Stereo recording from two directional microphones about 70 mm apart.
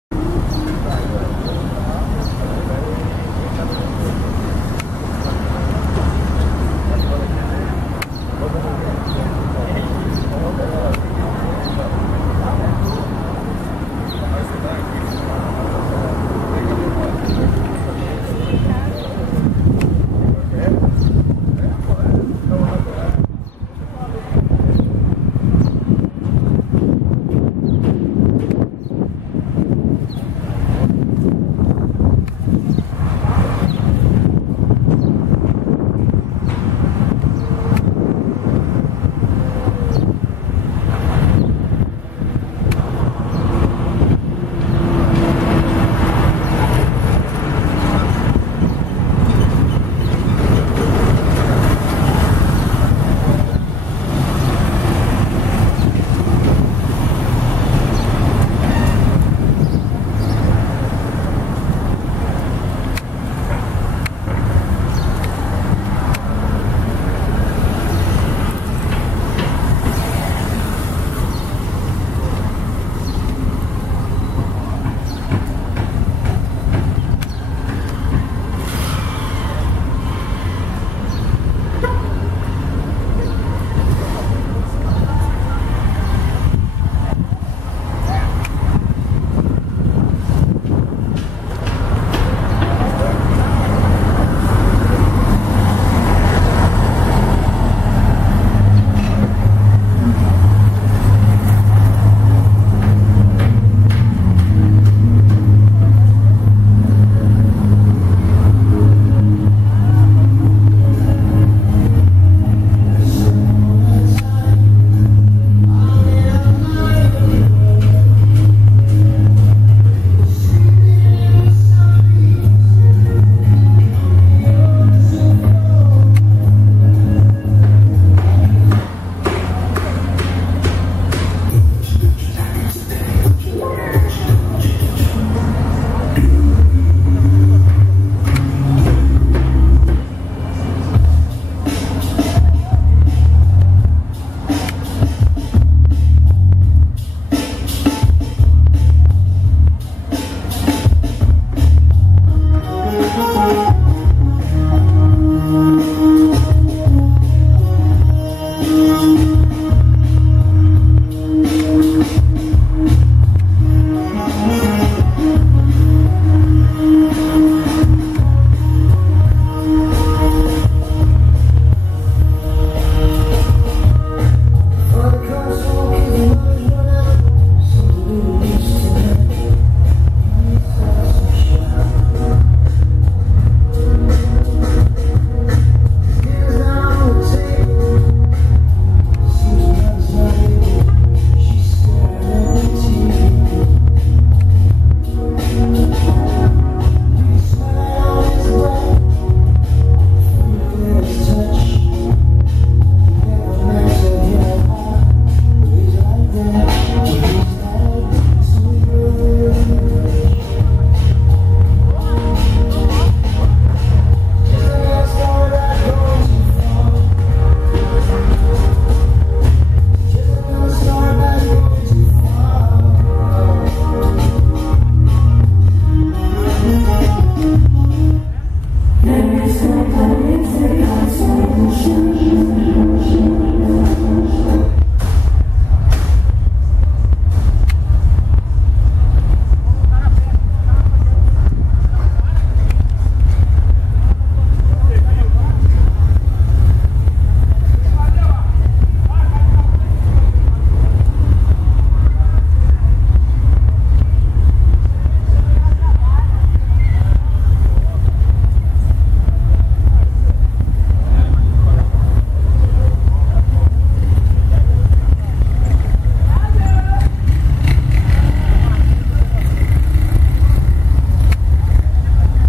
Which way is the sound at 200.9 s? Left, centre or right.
Centre.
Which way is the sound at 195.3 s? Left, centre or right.
Left.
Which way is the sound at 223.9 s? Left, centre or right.
Centre.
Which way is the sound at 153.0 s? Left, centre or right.
Right.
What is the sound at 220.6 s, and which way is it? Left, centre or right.
Music, right.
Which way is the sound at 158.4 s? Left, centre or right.
Centre.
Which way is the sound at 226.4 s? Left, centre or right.
Centre.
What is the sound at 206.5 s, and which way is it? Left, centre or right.
Music, right.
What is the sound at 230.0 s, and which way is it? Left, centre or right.
Music, centre.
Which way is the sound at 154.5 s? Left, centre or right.
Right.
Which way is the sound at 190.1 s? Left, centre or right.
Centre.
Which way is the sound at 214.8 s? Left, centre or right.
Right.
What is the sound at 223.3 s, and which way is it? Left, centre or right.
Music, centre.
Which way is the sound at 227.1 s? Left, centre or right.
Centre.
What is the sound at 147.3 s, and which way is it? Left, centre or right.
Music, centre.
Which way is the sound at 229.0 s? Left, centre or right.
Centre.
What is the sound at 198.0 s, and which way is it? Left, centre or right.
Music, centre.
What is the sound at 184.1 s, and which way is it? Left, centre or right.
Music, right.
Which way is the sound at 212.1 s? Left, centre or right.
Right.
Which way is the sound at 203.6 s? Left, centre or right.
Centre.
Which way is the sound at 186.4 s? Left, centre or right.
Right.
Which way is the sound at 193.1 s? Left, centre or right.
Left.